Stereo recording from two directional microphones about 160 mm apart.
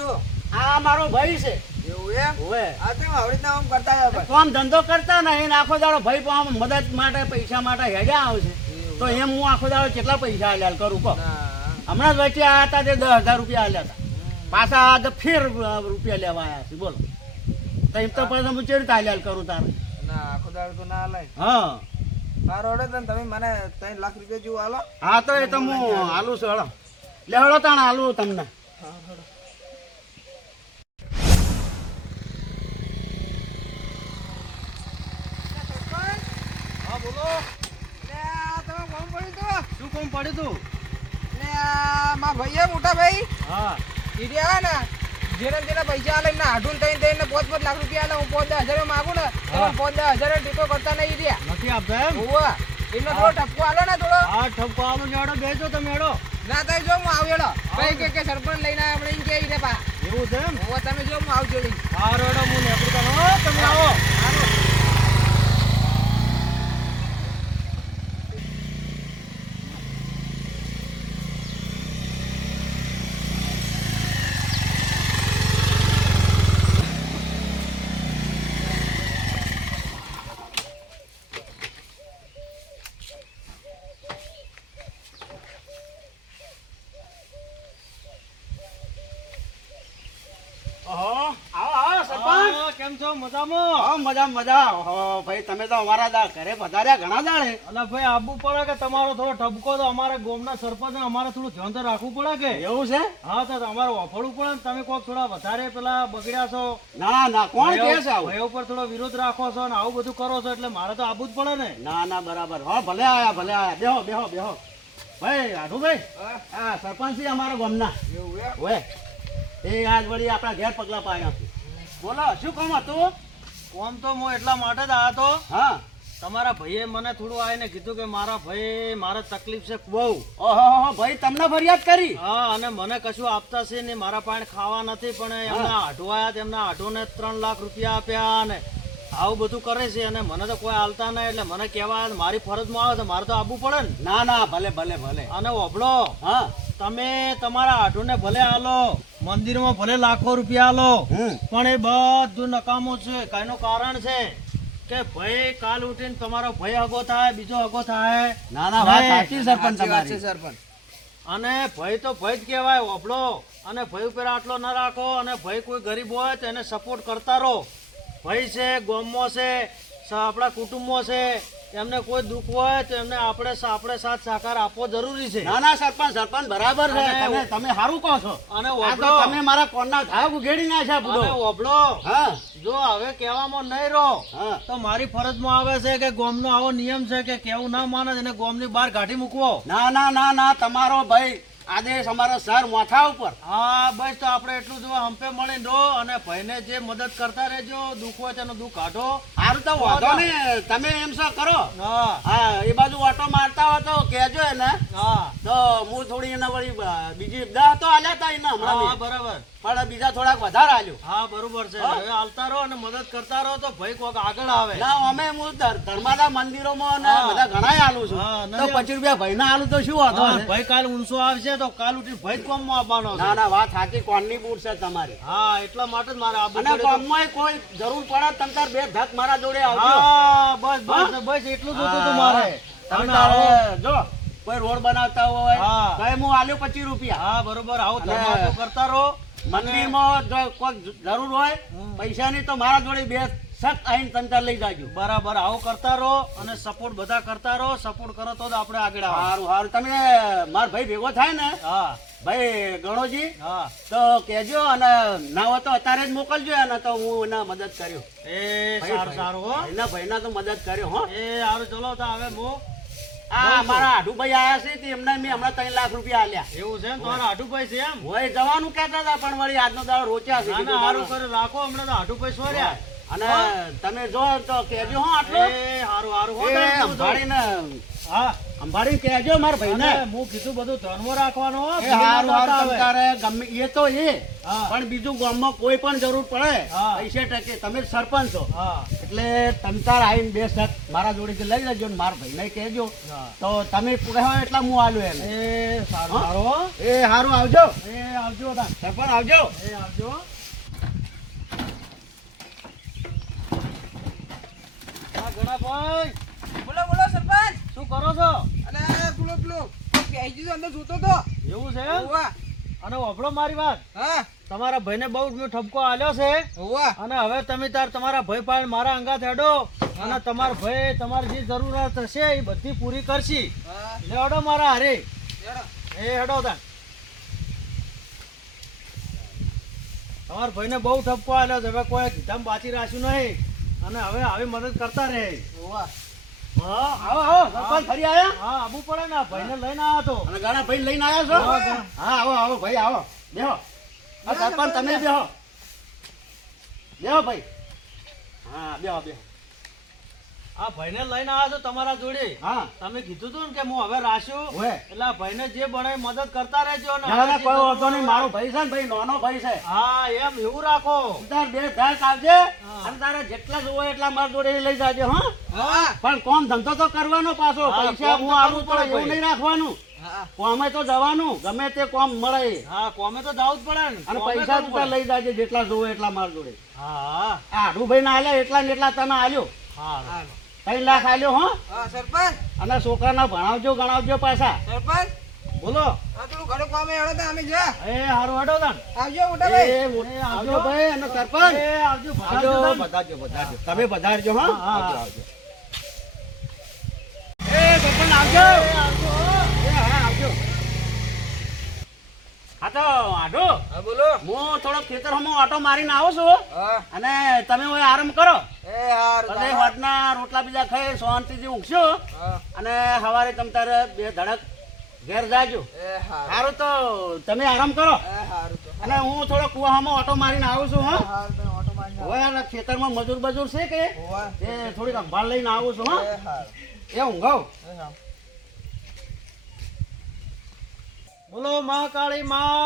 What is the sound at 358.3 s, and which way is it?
A man's voice, 5° right (ahead or behind).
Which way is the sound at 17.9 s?
20° right (ahead or behind).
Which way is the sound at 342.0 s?
20° right (ahead or behind).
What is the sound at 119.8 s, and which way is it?
Speech, 15° right (ahead or behind).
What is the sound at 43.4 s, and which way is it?
Speech, 15° right (ahead or behind).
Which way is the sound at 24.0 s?
20° right (ahead or behind).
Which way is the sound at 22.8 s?
40° right (ahead or behind).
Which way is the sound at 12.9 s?
5° right (ahead or behind).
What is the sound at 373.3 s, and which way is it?
Speech, 30° right (ahead or behind).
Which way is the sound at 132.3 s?
30° right (ahead or behind).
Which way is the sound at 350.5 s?
30° right (ahead or behind).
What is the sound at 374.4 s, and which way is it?
A man's voice, 5° right (ahead or behind).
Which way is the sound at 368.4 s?
20° right (ahead or behind).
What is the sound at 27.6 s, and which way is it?
Speech, 25° right (ahead or behind).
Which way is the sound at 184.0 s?
10° right (ahead or behind).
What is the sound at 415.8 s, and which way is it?
Speech, 35° right (ahead or behind).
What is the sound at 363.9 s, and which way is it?
A man's voice, centre (ahead or behind).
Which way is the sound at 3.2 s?
45° right (ahead or behind).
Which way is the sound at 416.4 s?
10° right (ahead or behind).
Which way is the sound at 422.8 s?
15° right (ahead or behind).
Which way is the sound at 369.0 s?
5° left (ahead or behind).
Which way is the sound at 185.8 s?
40° right (ahead or behind).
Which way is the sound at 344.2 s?
20° right (ahead or behind).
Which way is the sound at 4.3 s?
20° right (ahead or behind).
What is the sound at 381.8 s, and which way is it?
Speech, 20° right (ahead or behind).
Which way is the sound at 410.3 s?
10° right (ahead or behind).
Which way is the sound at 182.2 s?
5° right (ahead or behind).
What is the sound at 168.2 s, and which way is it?
Speech, 5° right (ahead or behind).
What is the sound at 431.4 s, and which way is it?
Speech, 20° right (ahead or behind).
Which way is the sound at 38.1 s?
Centre (ahead or behind).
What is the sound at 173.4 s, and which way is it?
Speech, 5° right (ahead or behind).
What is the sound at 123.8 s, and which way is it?
A man's voice, 30° right (ahead or behind).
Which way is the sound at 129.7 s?
10° right (ahead or behind).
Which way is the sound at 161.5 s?
5° right (ahead or behind).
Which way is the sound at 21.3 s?
20° right (ahead or behind).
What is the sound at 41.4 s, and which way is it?
Speech, 5° right (ahead or behind).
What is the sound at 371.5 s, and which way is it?
Speech, 15° right (ahead or behind).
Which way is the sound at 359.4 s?
20° right (ahead or behind).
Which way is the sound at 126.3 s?
30° right (ahead or behind).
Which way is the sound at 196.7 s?
10° right (ahead or behind).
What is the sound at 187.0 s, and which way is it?
A man's voice, 15° right (ahead or behind).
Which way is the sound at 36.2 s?
10° left (ahead or behind).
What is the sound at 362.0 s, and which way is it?
Speech, 15° right (ahead or behind).